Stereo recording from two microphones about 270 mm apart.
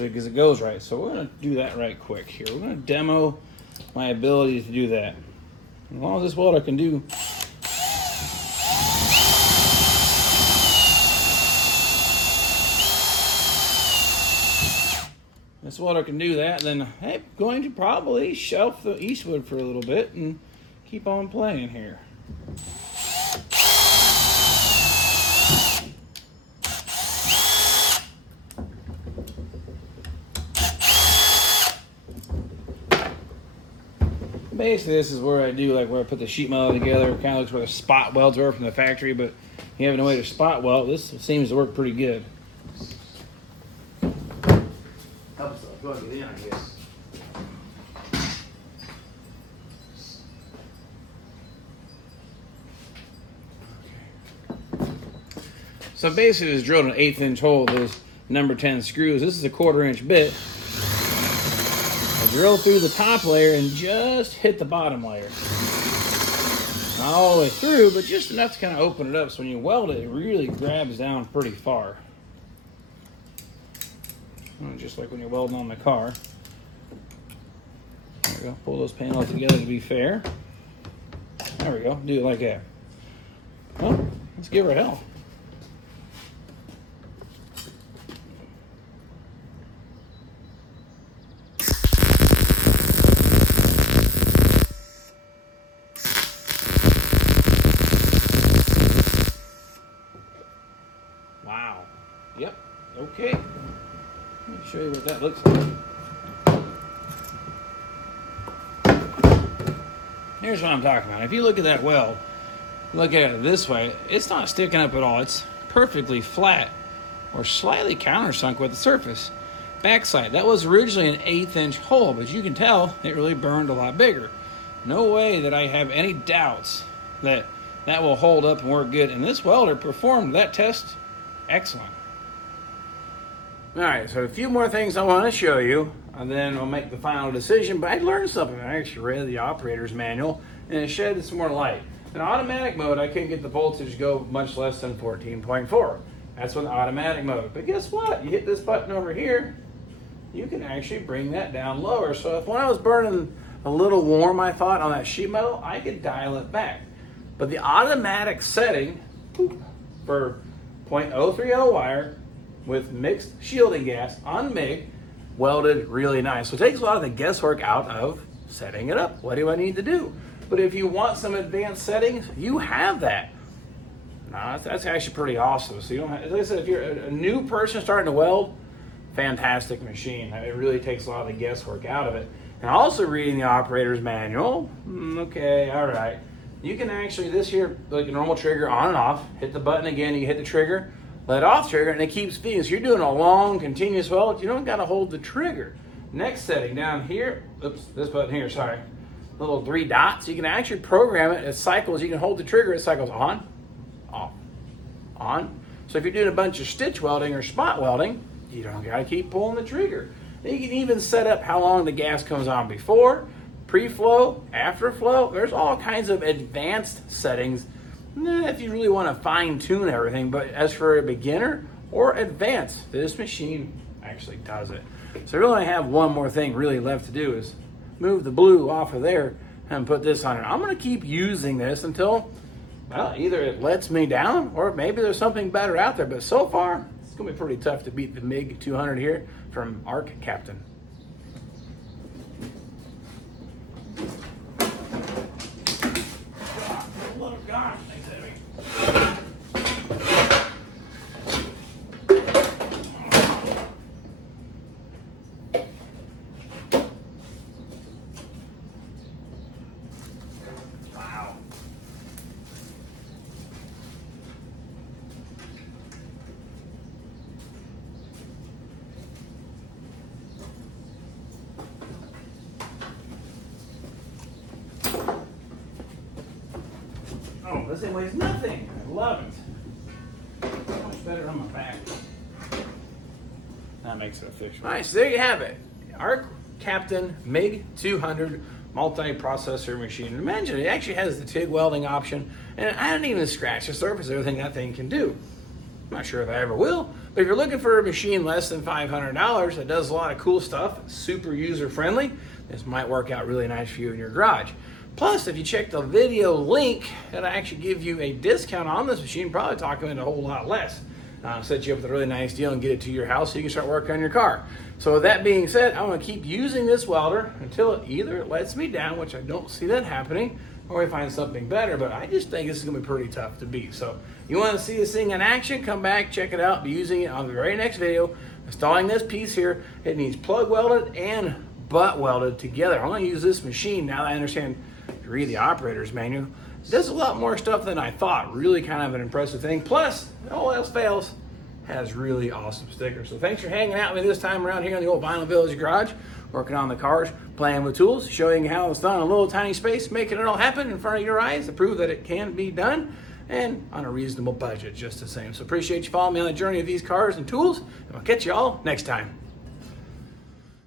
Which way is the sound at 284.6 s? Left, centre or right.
Centre.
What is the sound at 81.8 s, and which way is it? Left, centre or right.
Speech, left.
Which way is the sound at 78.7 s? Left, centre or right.
Left.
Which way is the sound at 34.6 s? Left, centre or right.
Left.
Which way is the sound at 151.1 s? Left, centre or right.
Centre.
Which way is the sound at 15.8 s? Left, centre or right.
Left.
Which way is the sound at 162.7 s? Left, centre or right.
Centre.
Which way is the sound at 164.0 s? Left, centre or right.
Centre.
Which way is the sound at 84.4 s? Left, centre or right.
Left.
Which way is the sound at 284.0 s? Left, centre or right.
Right.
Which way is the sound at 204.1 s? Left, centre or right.
Centre.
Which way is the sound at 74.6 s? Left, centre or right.
Left.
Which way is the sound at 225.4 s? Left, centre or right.
Centre.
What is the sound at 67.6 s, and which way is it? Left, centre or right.
Speech, left.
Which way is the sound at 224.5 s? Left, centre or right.
Centre.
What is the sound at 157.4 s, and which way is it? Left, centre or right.
A man's voice, centre.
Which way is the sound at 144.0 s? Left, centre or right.
Centre.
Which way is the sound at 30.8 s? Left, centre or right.
Left.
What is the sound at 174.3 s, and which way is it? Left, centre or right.
Speech, centre.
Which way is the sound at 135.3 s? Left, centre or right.
Centre.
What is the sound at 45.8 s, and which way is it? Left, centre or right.
Speech, centre.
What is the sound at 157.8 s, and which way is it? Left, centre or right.
A man's voice, centre.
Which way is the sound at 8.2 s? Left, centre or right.
Left.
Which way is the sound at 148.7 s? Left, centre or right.
Centre.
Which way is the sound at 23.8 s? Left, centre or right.
Left.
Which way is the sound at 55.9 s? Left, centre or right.
Left.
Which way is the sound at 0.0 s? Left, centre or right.
Left.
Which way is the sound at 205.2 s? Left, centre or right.
Centre.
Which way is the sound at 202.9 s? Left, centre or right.
Centre.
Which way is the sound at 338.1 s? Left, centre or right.
Centre.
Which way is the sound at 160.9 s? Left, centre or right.
Centre.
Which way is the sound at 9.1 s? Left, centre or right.
Left.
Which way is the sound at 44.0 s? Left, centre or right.
Centre.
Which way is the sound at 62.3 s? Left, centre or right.
Left.